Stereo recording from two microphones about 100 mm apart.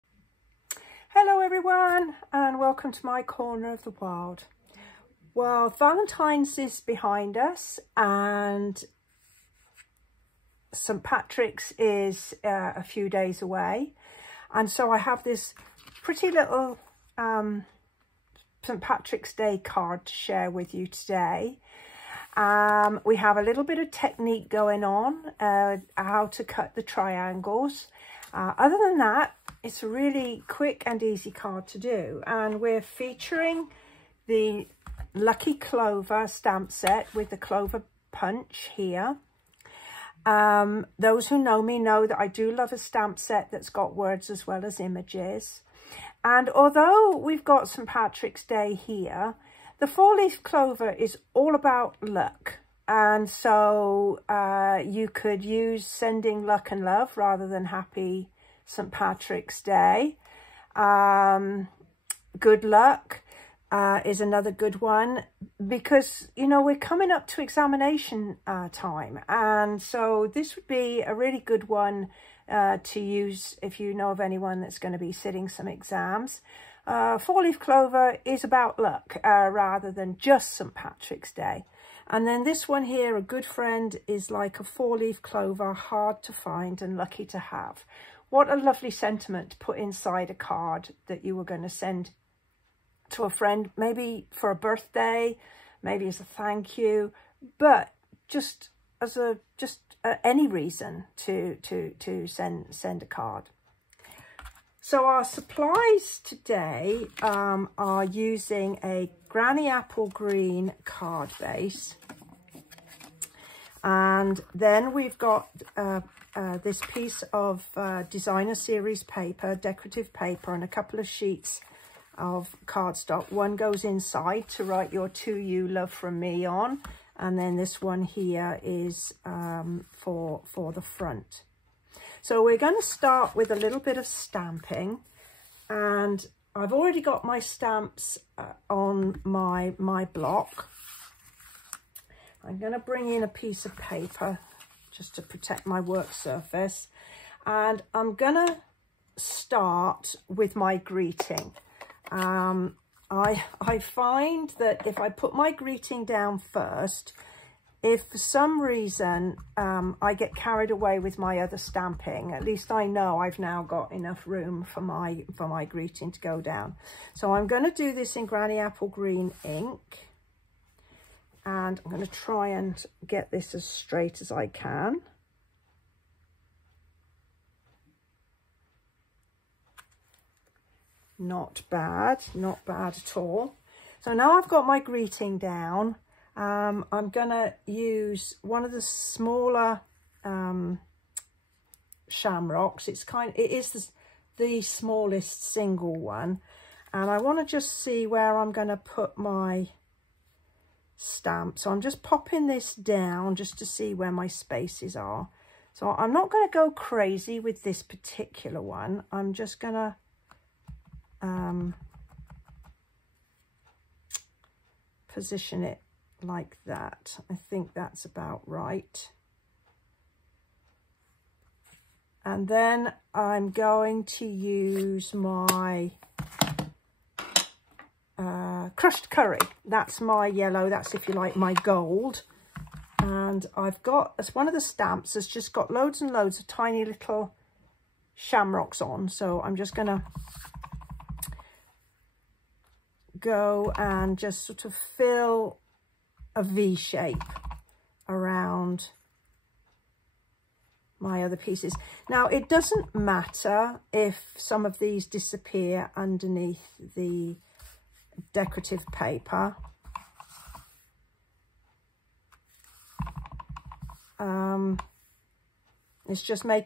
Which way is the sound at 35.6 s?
20° left (ahead or behind).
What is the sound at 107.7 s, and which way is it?
Speech, 15° left (ahead or behind).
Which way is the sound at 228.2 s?
50° left (ahead or behind).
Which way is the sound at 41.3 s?
35° left (ahead or behind).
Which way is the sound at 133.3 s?
20° left (ahead or behind).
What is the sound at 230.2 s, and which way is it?
Speech, 50° left (ahead or behind).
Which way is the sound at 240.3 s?
15° left (ahead or behind).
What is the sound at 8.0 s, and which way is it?
Speech, 50° left (ahead or behind).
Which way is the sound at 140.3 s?
15° left (ahead or behind).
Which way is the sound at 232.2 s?
15° left (ahead or behind).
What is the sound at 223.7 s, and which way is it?
Speech, 50° left (ahead or behind).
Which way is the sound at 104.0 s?
15° left (ahead or behind).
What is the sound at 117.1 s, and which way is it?
Speech, 50° left (ahead or behind).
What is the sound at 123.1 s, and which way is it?
Speech, 35° left (ahead or behind).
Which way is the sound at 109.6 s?
50° left (ahead or behind).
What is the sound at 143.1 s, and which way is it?
Speech, 40° left (ahead or behind).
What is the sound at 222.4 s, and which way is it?
Speech, 50° left (ahead or behind).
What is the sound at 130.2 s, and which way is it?
Speech, 20° left (ahead or behind).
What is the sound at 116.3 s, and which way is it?
Speech, 15° left (ahead or behind).